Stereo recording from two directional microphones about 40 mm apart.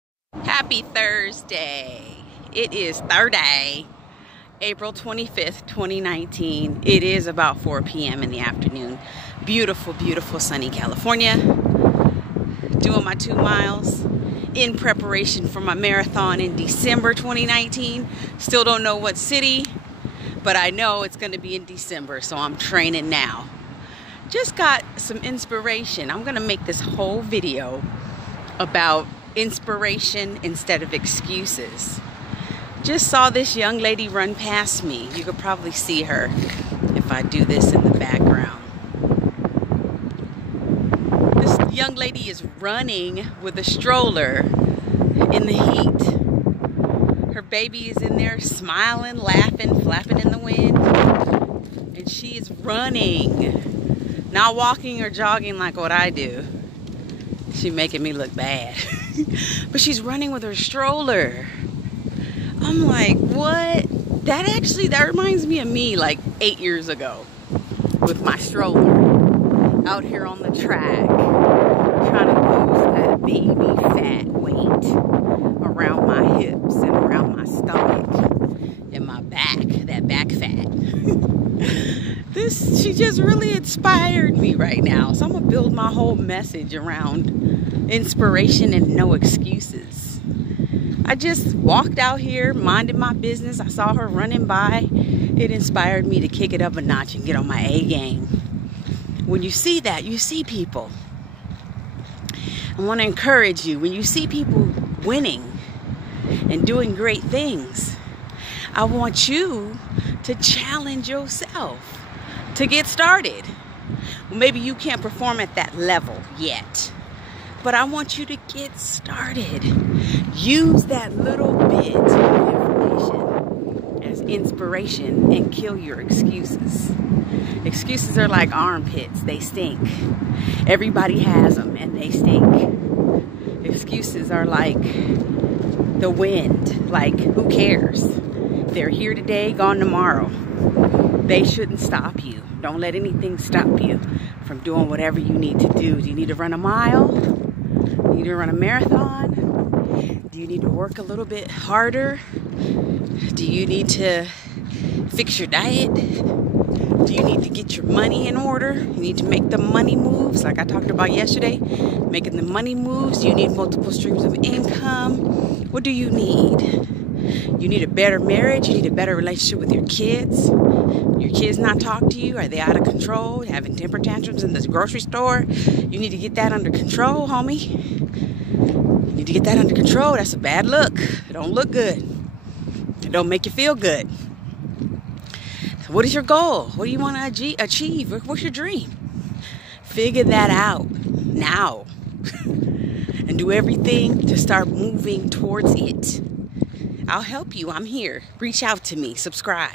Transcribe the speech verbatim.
Happy Thursday. It is Thursday, April twenty-fifth, twenty nineteen. It is about four p m in the afternoon. Beautiful, beautiful sunny California. Doing my two miles in preparation for my marathon in December twenty nineteen. Still don't know what city, but I know it's going to be in December, so I'm training now. Just got some inspiration. I'm going to make this whole video about inspiration instead of excuses. Just saw this young lady run past me. You could probably see her if I do this in the background. This young lady is running with a stroller in the heat. Her baby is in there smiling, laughing, flapping in the wind, and she is running, not walking or jogging like what I do. She's making me look bad. But she's running with her stroller. I'm like, what? That actually, that reminds me of me like eight years ago with my stroller out here on the track trying to lose that baby fat weight around my hips and around my stomach and my back, that back fat. This, she just really inspired me right now. So I'm gonna build my whole message around inspiration and no excuses. I just walked out here, minded my business. I saw her running by. It inspired me to kick it up a notch and get on my A game. When you see that, you see people. I want to encourage you, when you see people winning and doing great things, I want you to challenge yourself to get started. Well, maybe you can't perform at that level yet, but I want you to get started. Use that little bit of information as inspiration and kill your excuses. Excuses are like armpits. They stink. Everybody has them and they stink. Excuses are like the wind. Like, who cares? They're here today, gone tomorrow. They shouldn't stop you. Don't let anything stop you from doing whatever you need to do. Do you need to run a mile? Do you need to run a marathon? Do you need to work a little bit harder? Do you need to fix your diet? Do you need to get your money in order? You need to make the money moves like I talked about yesterday. Making the money moves. Do you need multiple streams of income? What do you need? You need a better marriage. You need a better relationship with your kids. Your kids not talk to you. Are they out of control? Having temper tantrums in this grocery store? You need to get that under control, homie. You need to get that under control. That's a bad look. It don't look good. It don't make you feel good. So what is your goal? What do you want to achieve? What's your dream? Figure that out now. And do everything to start moving towards it. I'll help you. I'm here. Reach out to me. Subscribe.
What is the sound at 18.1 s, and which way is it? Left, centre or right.
Speech, left.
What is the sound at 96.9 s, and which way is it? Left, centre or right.
Speech, centre.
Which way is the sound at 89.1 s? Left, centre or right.
Left.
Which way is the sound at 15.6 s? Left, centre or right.
Centre.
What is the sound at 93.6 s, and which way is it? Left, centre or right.
Speech, left.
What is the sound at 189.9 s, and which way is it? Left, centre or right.
Speech, left.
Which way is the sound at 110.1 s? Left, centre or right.
Centre.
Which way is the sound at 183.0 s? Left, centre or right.
Centre.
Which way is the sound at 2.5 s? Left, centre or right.
Left.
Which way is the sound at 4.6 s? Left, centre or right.
Left.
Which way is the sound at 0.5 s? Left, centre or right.
Centre.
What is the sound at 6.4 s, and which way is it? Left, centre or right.
Speech, left.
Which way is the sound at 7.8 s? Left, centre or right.
Left.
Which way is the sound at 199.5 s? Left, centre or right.
Centre.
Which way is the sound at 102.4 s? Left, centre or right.
Left.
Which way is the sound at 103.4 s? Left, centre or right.
Centre.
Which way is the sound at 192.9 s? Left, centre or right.
Centre.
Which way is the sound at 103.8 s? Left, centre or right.
Left.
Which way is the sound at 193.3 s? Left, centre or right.
Left.